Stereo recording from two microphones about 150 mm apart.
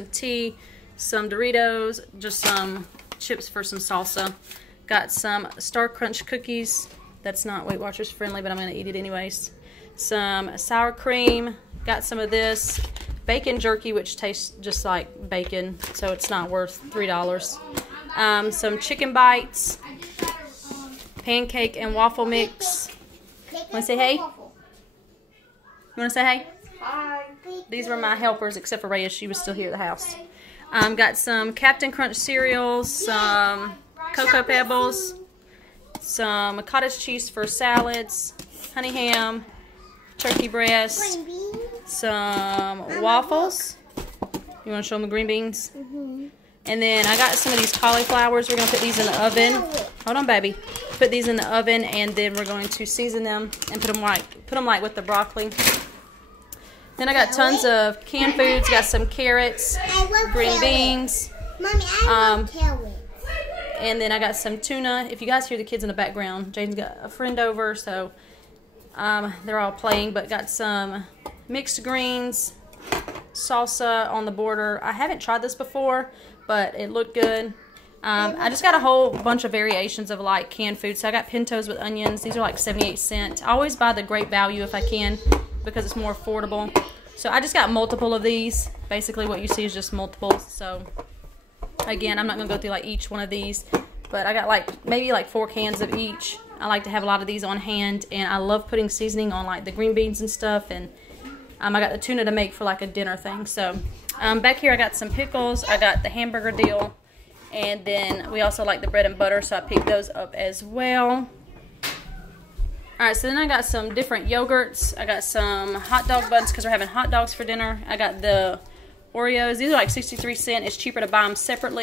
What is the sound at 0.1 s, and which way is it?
A woman's voice, centre (ahead or behind).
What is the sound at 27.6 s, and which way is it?
A woman's voice, 15° right (ahead or behind).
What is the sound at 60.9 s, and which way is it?
A woman's voice, centre (ahead or behind).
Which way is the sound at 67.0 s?
20° left (ahead or behind).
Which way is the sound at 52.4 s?
20° right (ahead or behind).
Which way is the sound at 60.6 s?
Centre (ahead or behind).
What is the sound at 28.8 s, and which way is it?
Speech, 10° right (ahead or behind).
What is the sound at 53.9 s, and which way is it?
Speech, 10° right (ahead or behind).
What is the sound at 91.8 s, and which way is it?
Speech, 10° right (ahead or behind).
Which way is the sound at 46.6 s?
10° right (ahead or behind).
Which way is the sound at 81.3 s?
5° right (ahead or behind).